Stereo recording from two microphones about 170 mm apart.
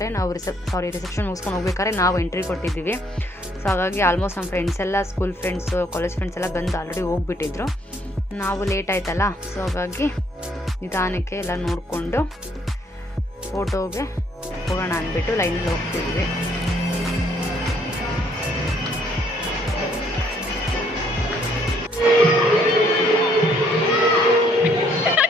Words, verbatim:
ನಾವು ರಿಸೆಪ್ ಸಾರಿ ರಿಸೆಪ್ಷನ್ ಮುಗಿಸ್ಕೊಂಡು ಹೋಗ್ಬೇಕಾದ್ರೆ ನಾವು ಎಂಟ್ರಿ ಕೊಟ್ಟಿದ್ದೀವಿ. ಸೊ ಹಾಗಾಗಿ ಆಲ್ಮೋಸ್ಟ್ ನಮ್ಮ ಫ್ರೆಂಡ್ಸ್ ಎಲ್ಲ ಸ್ಕೂಲ್ ಫ್ರೆಂಡ್ಸು ಕಾಲೇಜ್ ಫ್ರೆಂಡ್ಸ್ ಎಲ್ಲ ಬಂದು ಆಲ್ರೆಡಿ ಹೋಗ್ಬಿಟ್ಟಿದ್ರು. ನಾವು ಲೇಟ್ ಆಯ್ತಲ್ಲ, ಸೊ ಹಾಗಾಗಿ ನಿಧಾನಕ್ಕೆ ಎಲ್ಲ ನೋಡಿಕೊಂಡು ಫೋಟೋಗೆ ಹೋಗೋಣ ಅಂದ್ಬಿಟ್ಟು ಲೈನಲ್ಲಿ ಹೋಗ್ತಿದ್ವಿ.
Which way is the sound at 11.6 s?
Centre (ahead or behind).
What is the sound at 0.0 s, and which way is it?
Speech, 20° left (ahead or behind).